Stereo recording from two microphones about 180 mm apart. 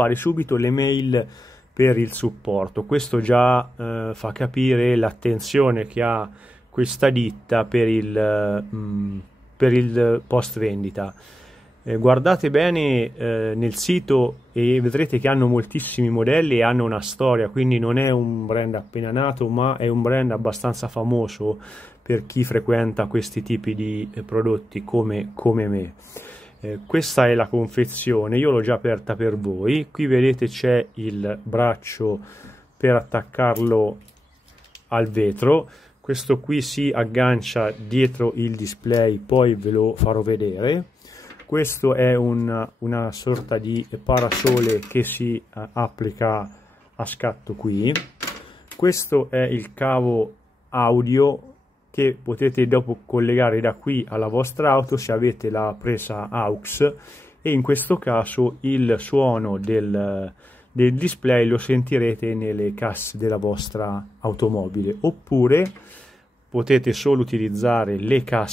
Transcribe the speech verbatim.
fare subito le mail per il supporto. Questo già eh, fa capire l'attenzione che ha questa ditta per il, mh, per il post vendita. Eh, guardate bene eh, nel sito e vedrete che hanno moltissimi modelli e hanno una storia, quindi non è un brand appena nato, ma è un brand abbastanza famoso per chi frequenta questi tipi di eh, prodotti come, come me. Eh, questa è la confezione, io l'ho già aperta per voi. Qui vedete c'è il braccio per attaccarlo al vetro. Questo qui si aggancia dietro il display, poi ve lo farò vedere. Questo è un, una sorta di parasole che si uh, applica a scatto qui. Questo è il cavo audio che potete dopo collegare da qui alla vostra auto se avete la presa A U X, e in questo caso il suono del, del display lo sentirete nelle casse della vostra automobile, oppure potete solo utilizzare le casse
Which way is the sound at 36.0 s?
Centre (ahead or behind).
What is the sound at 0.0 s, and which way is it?
Speech, 10° left (ahead or behind).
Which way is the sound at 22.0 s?
15° left (ahead or behind).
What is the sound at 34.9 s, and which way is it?
Speech, 5° left (ahead or behind).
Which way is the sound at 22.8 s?
5° left (ahead or behind).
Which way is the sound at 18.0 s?
25° left (ahead or behind).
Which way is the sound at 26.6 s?
Centre (ahead or behind).